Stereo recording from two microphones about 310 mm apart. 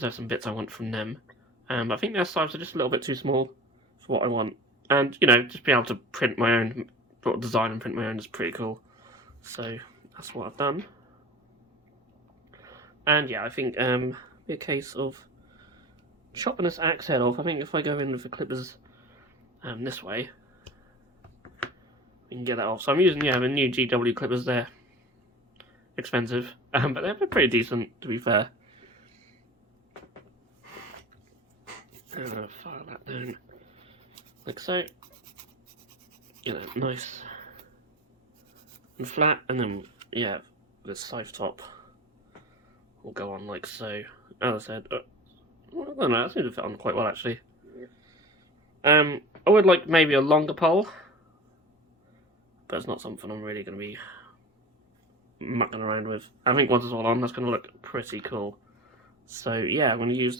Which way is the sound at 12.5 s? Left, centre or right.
Centre.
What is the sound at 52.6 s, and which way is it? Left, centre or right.
Speech, centre.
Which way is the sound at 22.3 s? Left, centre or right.
Centre.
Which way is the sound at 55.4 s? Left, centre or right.
Centre.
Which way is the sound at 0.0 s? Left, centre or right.
Centre.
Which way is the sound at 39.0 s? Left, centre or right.
Right.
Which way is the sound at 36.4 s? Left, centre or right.
Centre.